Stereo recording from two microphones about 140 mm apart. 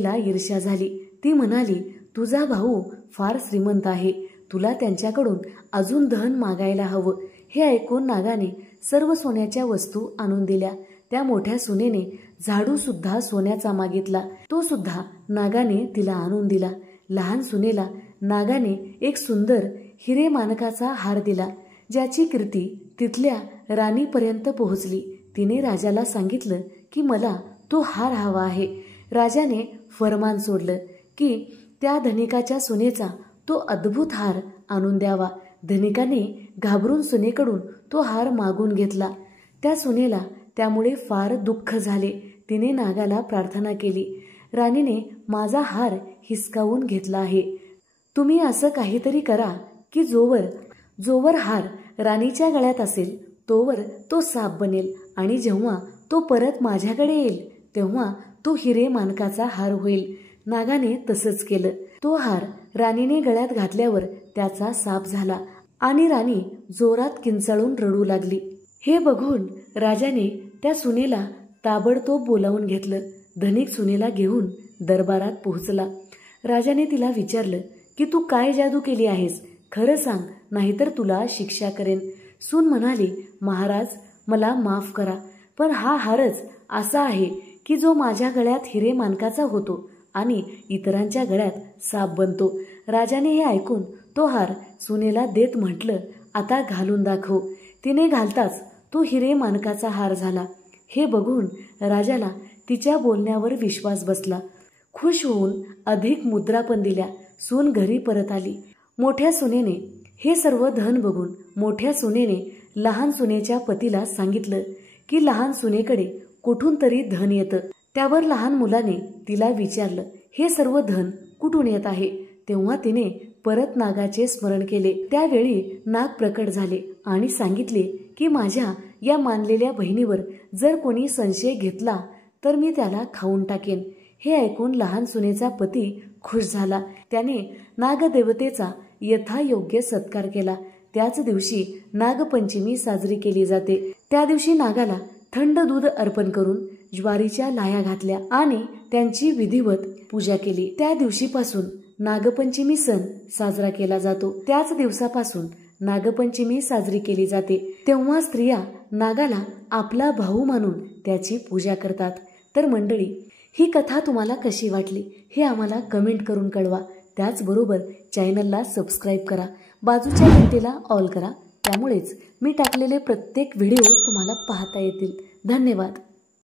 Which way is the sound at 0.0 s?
20° left (ahead or behind).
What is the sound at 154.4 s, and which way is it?
A woman's voice, 20° left (ahead or behind).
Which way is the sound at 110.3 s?
15° left (ahead or behind).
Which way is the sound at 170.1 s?
Centre (ahead or behind).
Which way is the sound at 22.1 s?
20° left (ahead or behind).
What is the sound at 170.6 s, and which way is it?
A woman's voice, 25° left (ahead or behind).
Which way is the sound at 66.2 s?
20° left (ahead or behind).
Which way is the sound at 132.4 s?
20° left (ahead or behind).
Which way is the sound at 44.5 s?
20° left (ahead or behind).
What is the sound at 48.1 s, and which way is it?
A woman's voice, 15° left (ahead or behind).